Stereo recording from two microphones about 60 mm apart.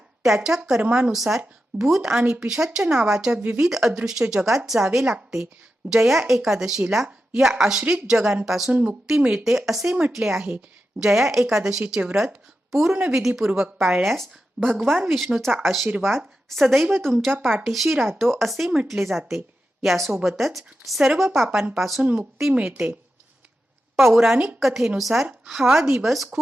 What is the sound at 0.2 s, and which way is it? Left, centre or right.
Speech, centre.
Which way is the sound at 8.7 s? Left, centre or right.
Centre.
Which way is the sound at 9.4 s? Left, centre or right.
Centre.